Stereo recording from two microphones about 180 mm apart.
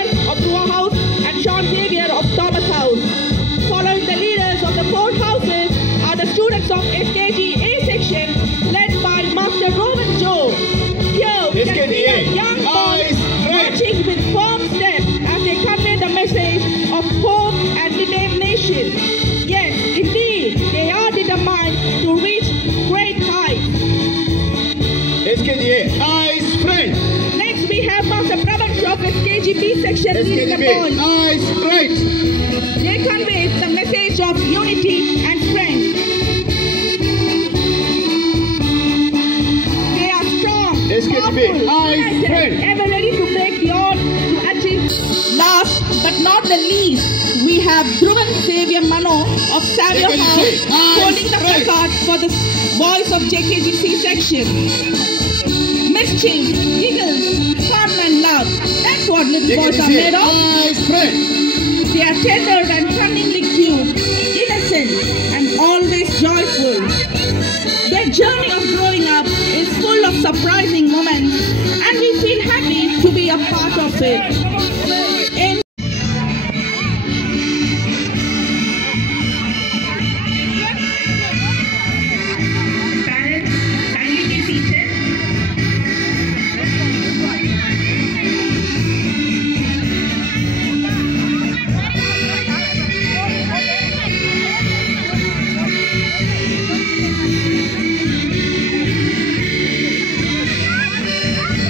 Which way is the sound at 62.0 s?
55° left (ahead or behind).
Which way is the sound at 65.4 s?
60° left (ahead or behind).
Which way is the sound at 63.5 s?
55° left (ahead or behind).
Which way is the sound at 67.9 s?
65° left (ahead or behind).